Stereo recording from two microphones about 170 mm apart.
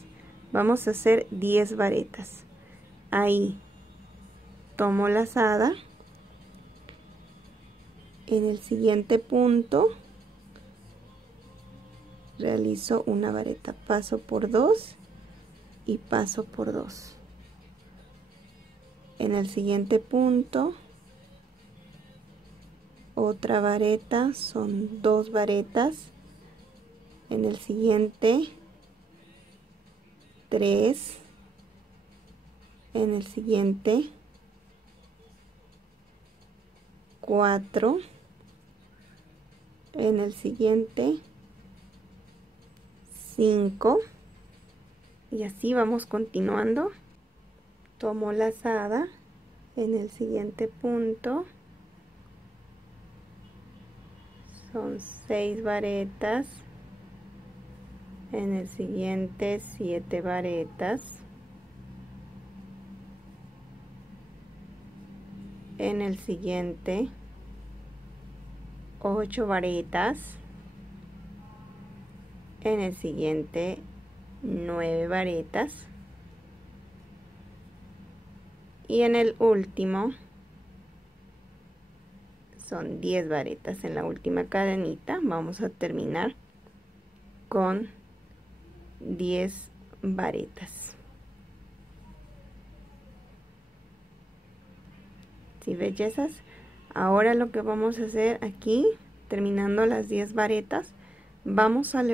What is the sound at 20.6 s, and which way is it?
Speech, 35° right (ahead or behind).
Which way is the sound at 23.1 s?
35° right (ahead or behind).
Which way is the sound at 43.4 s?
30° right (ahead or behind).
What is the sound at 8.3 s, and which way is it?
Speech, 30° right (ahead or behind).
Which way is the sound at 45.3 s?
10° right (ahead or behind).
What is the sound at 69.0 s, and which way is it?
A woman's voice, 10° right (ahead or behind).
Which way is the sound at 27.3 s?
30° right (ahead or behind).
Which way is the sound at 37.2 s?
30° right (ahead or behind).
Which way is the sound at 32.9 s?
30° right (ahead or behind).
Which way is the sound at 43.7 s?
20° right (ahead or behind).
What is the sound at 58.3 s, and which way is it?
A woman's voice, 10° right (ahead or behind).